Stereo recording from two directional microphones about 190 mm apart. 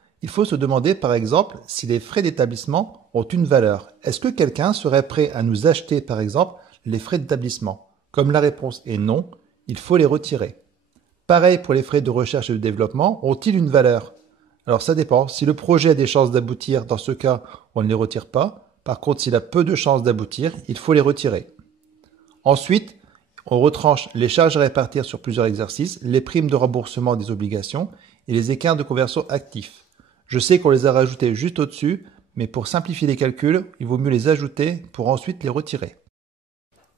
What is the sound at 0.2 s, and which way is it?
Speech, 30° right (ahead or behind).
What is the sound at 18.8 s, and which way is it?
Speech, 30° right (ahead or behind).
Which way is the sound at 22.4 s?
35° right (ahead or behind).